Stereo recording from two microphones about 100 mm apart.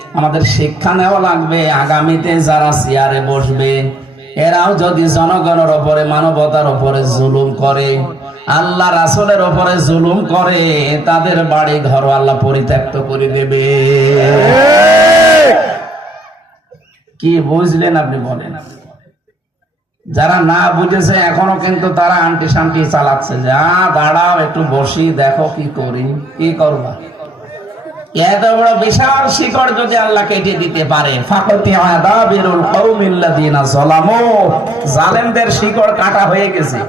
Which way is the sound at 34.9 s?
25° right (ahead or behind).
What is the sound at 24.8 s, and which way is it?
A man's voice, 70° right (ahead or behind).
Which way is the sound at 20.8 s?
65° right (ahead or behind).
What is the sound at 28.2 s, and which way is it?
A man's voice, 70° right (ahead or behind).